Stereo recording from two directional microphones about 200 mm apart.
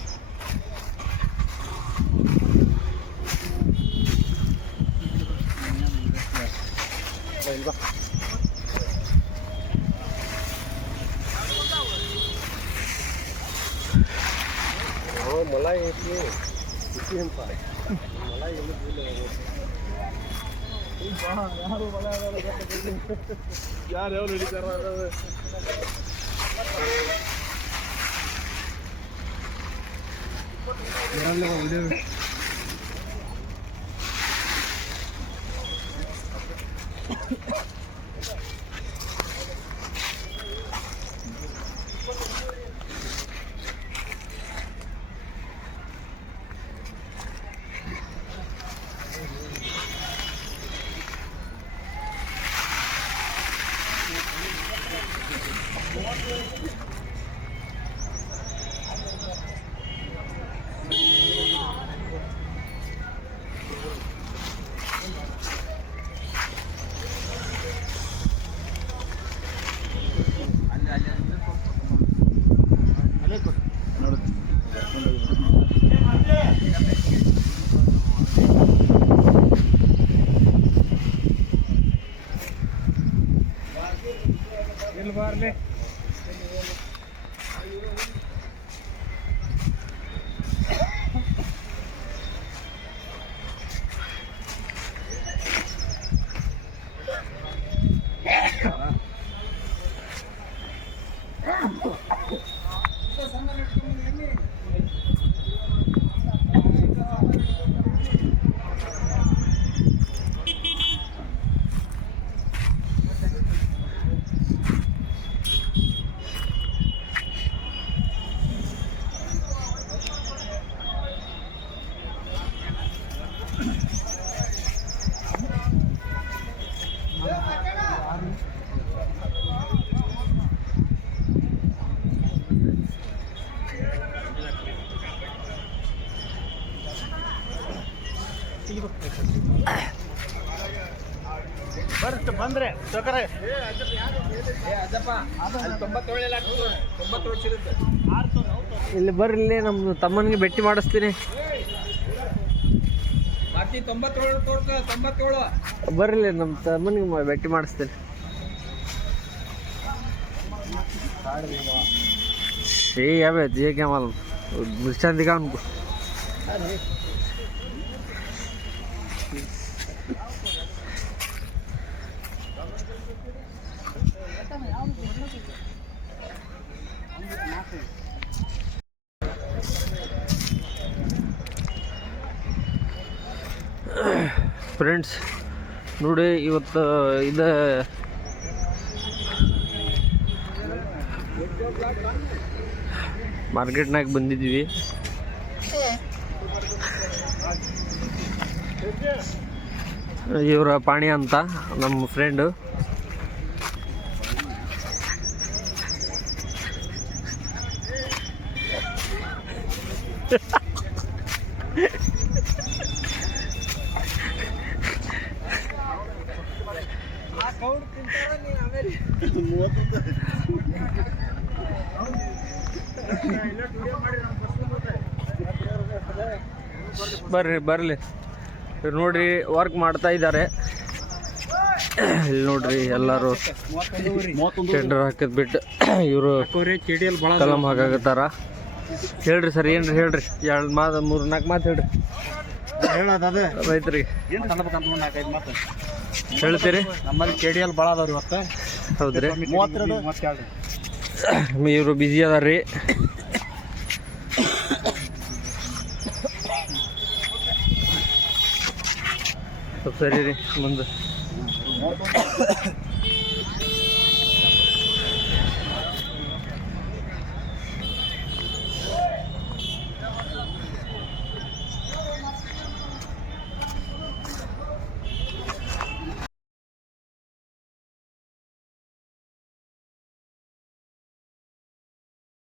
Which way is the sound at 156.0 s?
15° right (ahead or behind).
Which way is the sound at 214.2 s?
5° right (ahead or behind).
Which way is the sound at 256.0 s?
20° right (ahead or behind).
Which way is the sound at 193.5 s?
5° right (ahead or behind).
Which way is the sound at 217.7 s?
40° left (ahead or behind).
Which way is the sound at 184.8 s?
Centre (ahead or behind).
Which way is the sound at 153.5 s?
40° left (ahead or behind).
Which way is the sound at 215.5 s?
10° right (ahead or behind).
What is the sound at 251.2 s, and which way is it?
Speech, centre (ahead or behind).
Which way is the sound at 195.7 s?
20° left (ahead or behind).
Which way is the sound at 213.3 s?
60° right (ahead or behind).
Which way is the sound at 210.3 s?
5° right (ahead or behind).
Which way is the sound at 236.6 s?
65° right (ahead or behind).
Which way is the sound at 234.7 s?
5° left (ahead or behind).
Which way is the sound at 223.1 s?
50° left (ahead or behind).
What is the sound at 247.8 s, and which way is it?
Speech, 15° left (ahead or behind).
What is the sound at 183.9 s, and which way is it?
Gasp, centre (ahead or behind).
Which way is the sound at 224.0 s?
50° left (ahead or behind).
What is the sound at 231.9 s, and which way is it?
Speech, 5° right (ahead or behind).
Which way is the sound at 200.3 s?
10° right (ahead or behind).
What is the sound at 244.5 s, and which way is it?
Speech, 65° right (ahead or behind).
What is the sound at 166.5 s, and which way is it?
Speech, 55° right (ahead or behind).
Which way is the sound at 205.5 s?
50° right (ahead or behind).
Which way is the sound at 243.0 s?
70° right (ahead or behind).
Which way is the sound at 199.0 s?
25° right (ahead or behind).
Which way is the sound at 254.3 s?
35° right (ahead or behind).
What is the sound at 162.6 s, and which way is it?
Speech, 10° right (ahead or behind).